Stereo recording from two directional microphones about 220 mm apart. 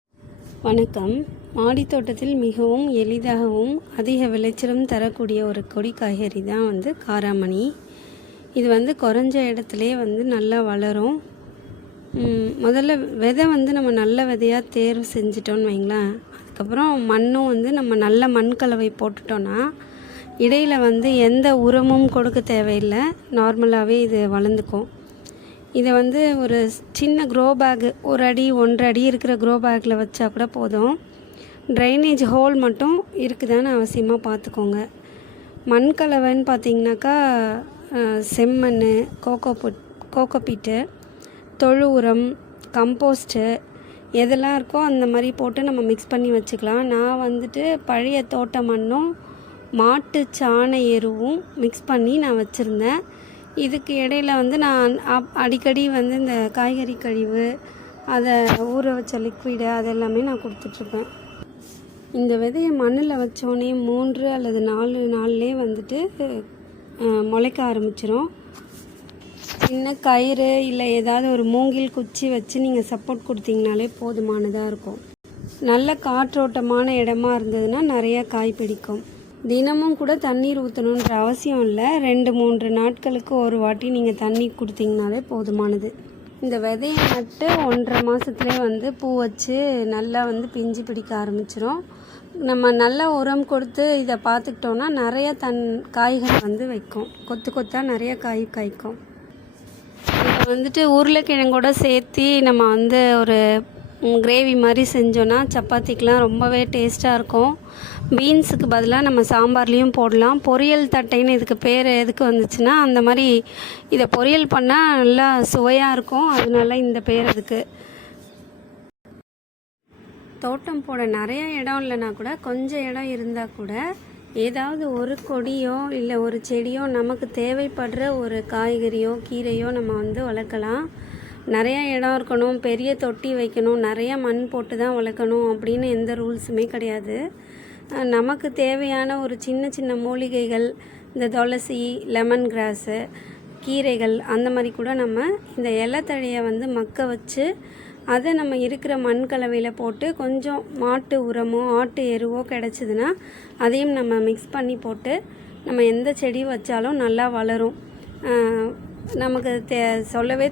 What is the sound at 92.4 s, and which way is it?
A woman's voice, 15° left (ahead or behind).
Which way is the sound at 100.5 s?
40° left (ahead or behind).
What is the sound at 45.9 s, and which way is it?
A woman's voice, 35° left (ahead or behind).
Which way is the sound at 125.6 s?
10° right (ahead or behind).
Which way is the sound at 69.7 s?
20° left (ahead or behind).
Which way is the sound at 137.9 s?
Centre (ahead or behind).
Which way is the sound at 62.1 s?
20° left (ahead or behind).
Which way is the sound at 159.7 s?
Centre (ahead or behind).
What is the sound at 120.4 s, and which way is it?
A woman's voice, 10° left (ahead or behind).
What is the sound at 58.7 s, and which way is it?
Speech, 10° left (ahead or behind).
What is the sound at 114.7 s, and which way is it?
Speech, 45° left (ahead or behind).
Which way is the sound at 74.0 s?
20° left (ahead or behind).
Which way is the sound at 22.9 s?
45° left (ahead or behind).